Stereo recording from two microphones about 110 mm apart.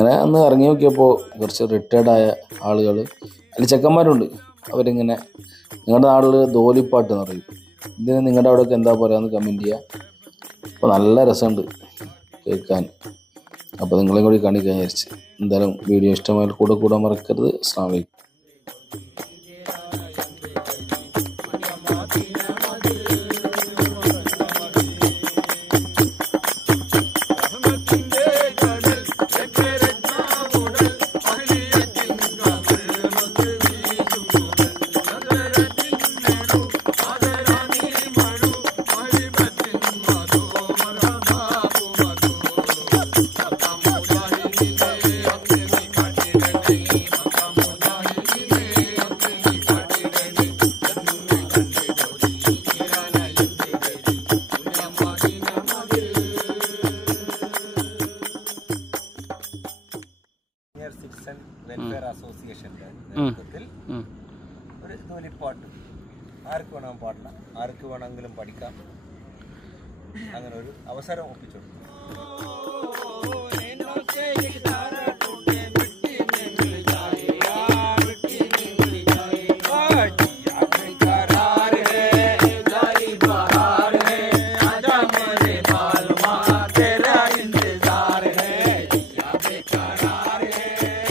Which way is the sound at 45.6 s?
25° right (ahead or behind).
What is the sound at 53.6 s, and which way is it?
Music, 20° right (ahead or behind).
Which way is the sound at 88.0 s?
50° right (ahead or behind).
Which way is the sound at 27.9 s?
25° right (ahead or behind).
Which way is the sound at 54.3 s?
25° right (ahead or behind).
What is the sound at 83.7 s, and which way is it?
Music, 45° right (ahead or behind).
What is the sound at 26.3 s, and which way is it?
Jingle bell, 25° right (ahead or behind).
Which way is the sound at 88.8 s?
85° right.